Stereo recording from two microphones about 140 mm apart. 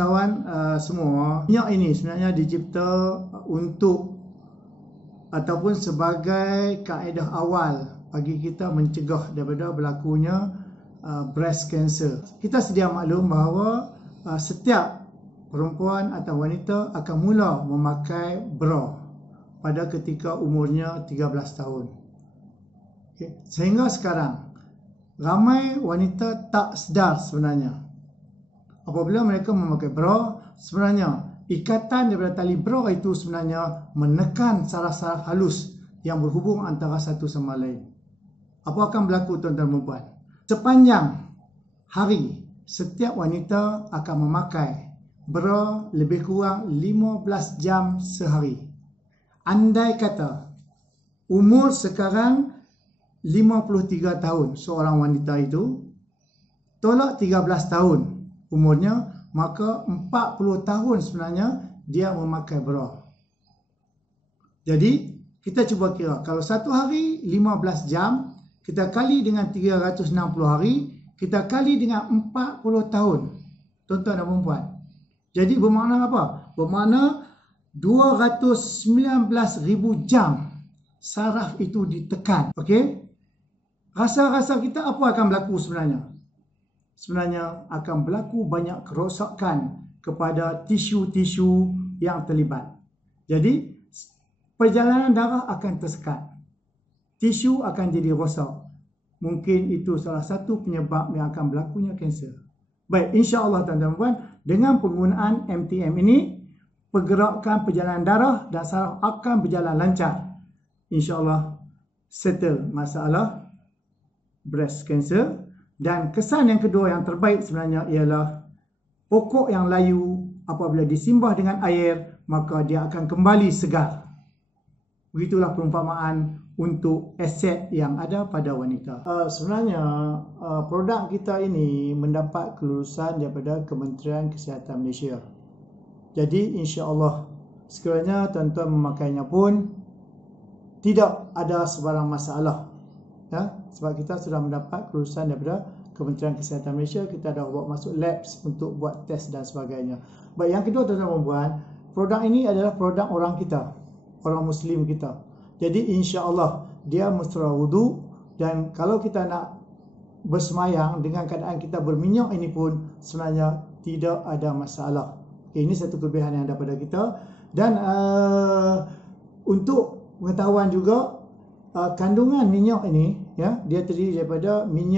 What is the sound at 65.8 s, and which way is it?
A woman's voice, 10° left (ahead or behind).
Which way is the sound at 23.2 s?
10° left (ahead or behind).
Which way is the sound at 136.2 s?
Centre (ahead or behind).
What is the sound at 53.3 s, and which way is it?
A man's voice, 10° left (ahead or behind).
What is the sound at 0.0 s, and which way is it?
Speech, 10° left (ahead or behind).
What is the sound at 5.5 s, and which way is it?
Speech, 10° left (ahead or behind).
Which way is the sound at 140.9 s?
5° left (ahead or behind).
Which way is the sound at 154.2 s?
5° left (ahead or behind).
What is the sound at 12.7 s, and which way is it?
Speech, 10° left (ahead or behind).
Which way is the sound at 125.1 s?
15° left (ahead or behind).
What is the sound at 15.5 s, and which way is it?
Speech, 15° left (ahead or behind).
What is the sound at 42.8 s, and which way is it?
Speech, 15° left (ahead or behind).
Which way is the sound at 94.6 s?
15° left (ahead or behind).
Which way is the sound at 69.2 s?
15° left (ahead or behind).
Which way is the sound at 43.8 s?
15° left (ahead or behind).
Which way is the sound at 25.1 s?
10° left (ahead or behind).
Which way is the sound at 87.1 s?
15° left (ahead or behind).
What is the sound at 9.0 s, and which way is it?
Speech, 15° left (ahead or behind).